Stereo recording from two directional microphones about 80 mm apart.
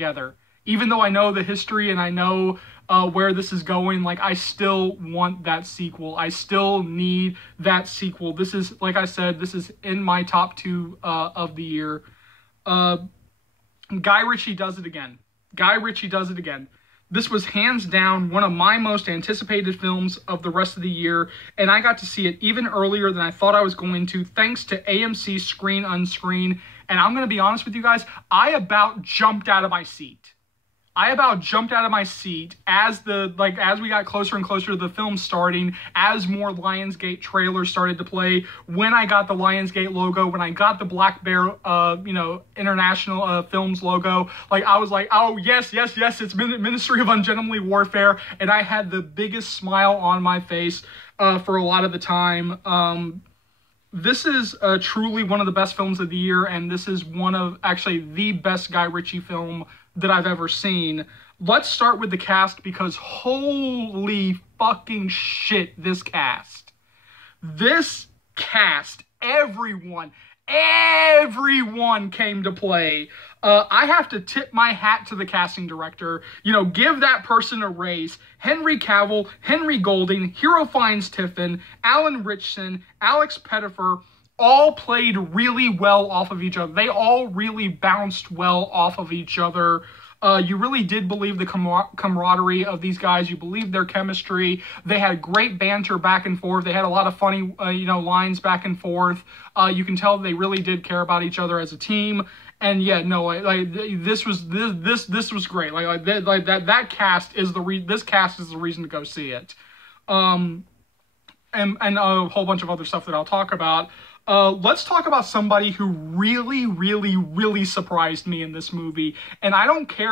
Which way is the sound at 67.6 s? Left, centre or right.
Right.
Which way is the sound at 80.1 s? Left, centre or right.
Right.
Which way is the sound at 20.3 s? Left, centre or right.
Right.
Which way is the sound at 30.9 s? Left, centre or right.
Right.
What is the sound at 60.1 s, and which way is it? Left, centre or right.
Speech, right.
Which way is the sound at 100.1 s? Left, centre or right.
Right.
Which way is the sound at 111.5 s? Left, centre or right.
Right.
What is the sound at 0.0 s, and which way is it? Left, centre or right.
Speech, right.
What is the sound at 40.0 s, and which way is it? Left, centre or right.
Speech, right.